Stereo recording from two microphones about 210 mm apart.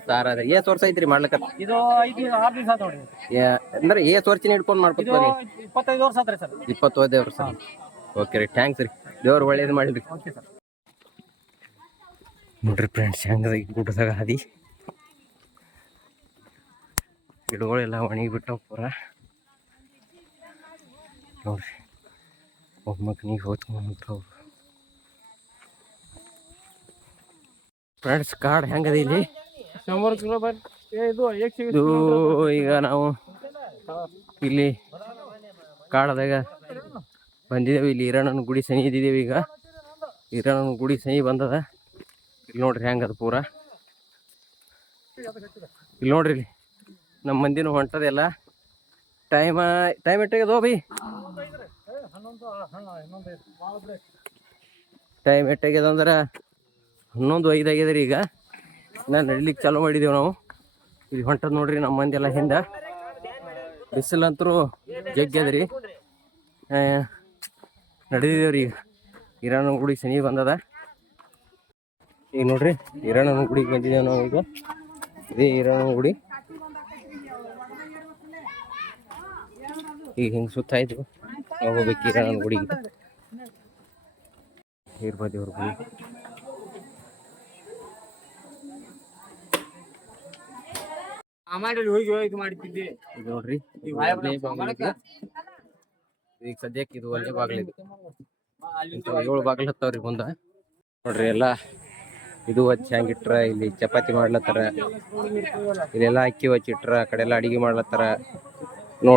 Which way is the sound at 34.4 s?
5° right (ahead or behind).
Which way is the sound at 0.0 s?
5° right (ahead or behind).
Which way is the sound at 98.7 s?
20° right (ahead or behind).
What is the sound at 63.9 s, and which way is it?
Speech, 20° right (ahead or behind).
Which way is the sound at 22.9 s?
10° right (ahead or behind).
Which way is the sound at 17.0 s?
15° right (ahead or behind).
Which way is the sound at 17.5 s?
15° right (ahead or behind).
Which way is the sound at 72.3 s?
10° left (ahead or behind).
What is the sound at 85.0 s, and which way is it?
Speech, 15° left (ahead or behind).